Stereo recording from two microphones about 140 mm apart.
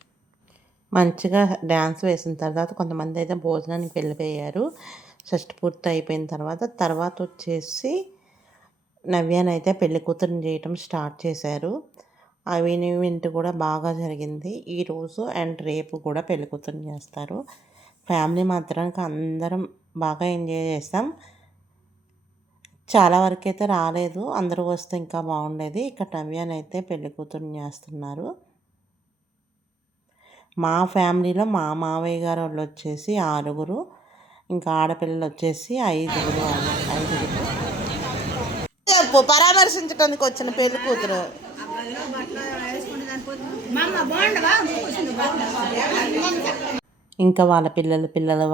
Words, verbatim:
మంచిగా డ్యాన్స్ వేసిన తర్వాత కొంతమంది అయితే భోజనానికి వెళ్ళిపోయారు. షష్ఠి పూర్తి అయిపోయిన తర్వాత తర్వాత వచ్చేసి నవ్యానైతే పెళ్లి కూతురుని చేయటం స్టార్ట్ చేశారు. అవి ఈవెంట్ కూడా బాగా జరిగింది. ఈరోజు అండ్ రేపు కూడా పెళ్లి కూతురుని చేస్తారు. ఫ్యామిలీ మాత్రానికి అందరం బాగా ఎంజాయ్ చేస్తాం. చాలా వరకు అయితే రాలేదు, అందరూ వస్తే ఇంకా బాగుండేది. ఇక్కడ నవ్యానైతే పెళ్లి కూతురుని చేస్తున్నారు. మా ఫ్యామిలీలో మా మావయ్య గారు వాళ్ళు వచ్చేసి ఆరుగురు, ఇంకా ఆడపిల్లలు వచ్చేసి ఐదుగురు ఐదుగురు పరామర్శించడానికి వచ్చిన పెళ్లి కూతురు. ఇంకా వాళ్ళ పిల్లల పిల్లలు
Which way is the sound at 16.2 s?
5° right (ahead or behind).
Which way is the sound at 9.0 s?
5° right (ahead or behind).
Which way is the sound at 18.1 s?
5° right (ahead or behind).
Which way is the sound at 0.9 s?
10° right (ahead or behind).